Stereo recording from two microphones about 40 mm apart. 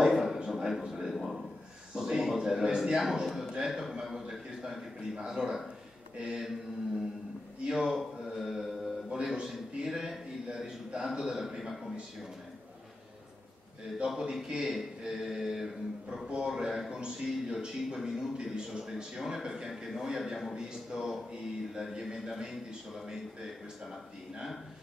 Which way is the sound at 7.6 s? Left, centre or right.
Centre.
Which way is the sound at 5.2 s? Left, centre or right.
Centre.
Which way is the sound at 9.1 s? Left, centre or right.
Centre.